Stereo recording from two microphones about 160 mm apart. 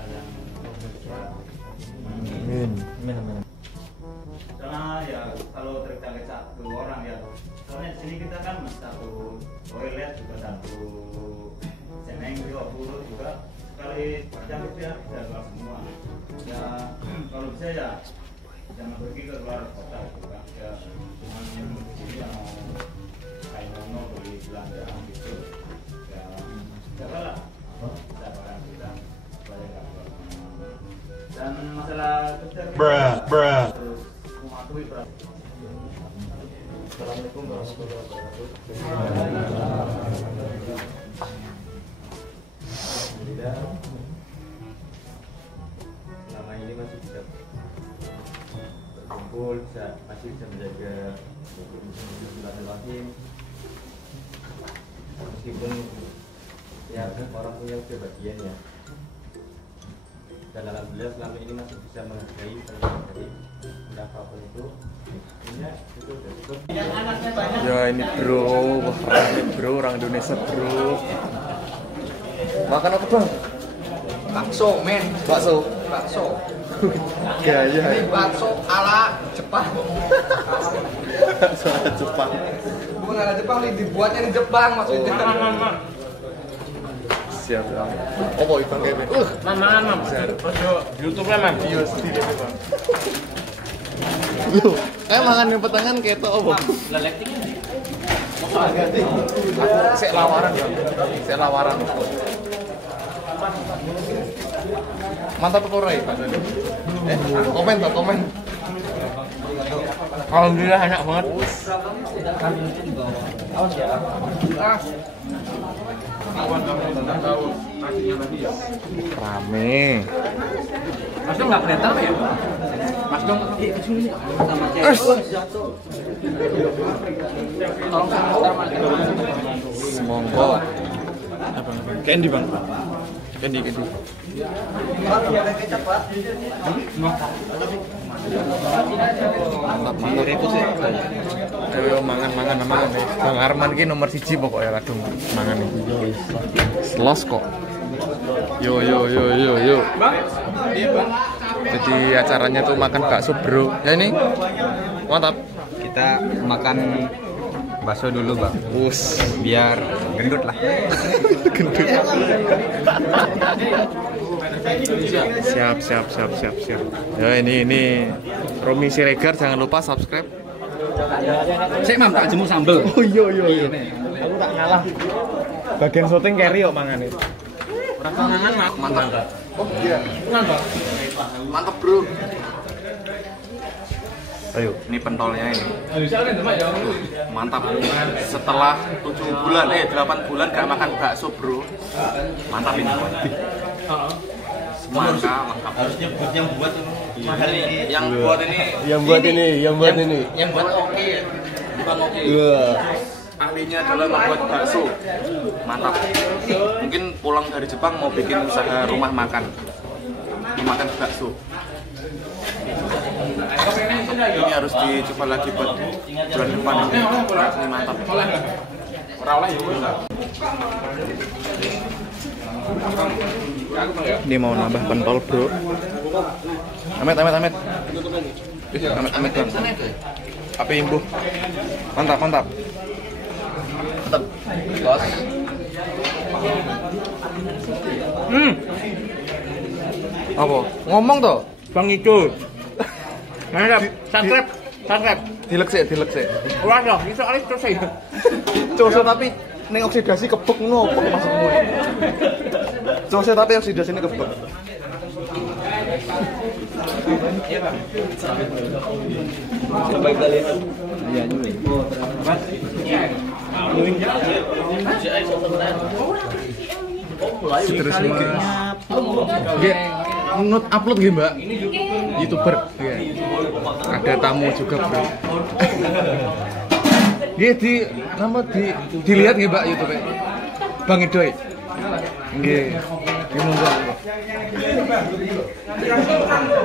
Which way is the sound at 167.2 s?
70° right (ahead or behind).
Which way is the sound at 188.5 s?
5° right (ahead or behind).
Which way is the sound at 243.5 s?
10° right (ahead or behind).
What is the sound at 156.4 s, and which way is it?
A man's voice, 35° left (ahead or behind).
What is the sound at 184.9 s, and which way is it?
A man's voice, centre (ahead or behind).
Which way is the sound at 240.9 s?
5° left (ahead or behind).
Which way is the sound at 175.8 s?
45° right (ahead or behind).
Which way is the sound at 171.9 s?
70° right (ahead or behind).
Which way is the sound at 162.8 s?
30° right (ahead or behind).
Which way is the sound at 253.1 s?
15° left (ahead or behind).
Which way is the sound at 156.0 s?
50° left (ahead or behind).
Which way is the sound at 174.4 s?
40° right (ahead or behind).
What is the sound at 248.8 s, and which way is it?
Speech, 15° left (ahead or behind).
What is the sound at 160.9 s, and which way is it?
Speech, 70° right (ahead or behind).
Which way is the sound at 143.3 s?
25° right (ahead or behind).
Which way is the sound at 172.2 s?
50° right (ahead or behind).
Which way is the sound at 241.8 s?
20° right (ahead or behind).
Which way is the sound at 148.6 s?
30° right (ahead or behind).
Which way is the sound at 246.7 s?
15° right (ahead or behind).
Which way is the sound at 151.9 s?
25° right (ahead or behind).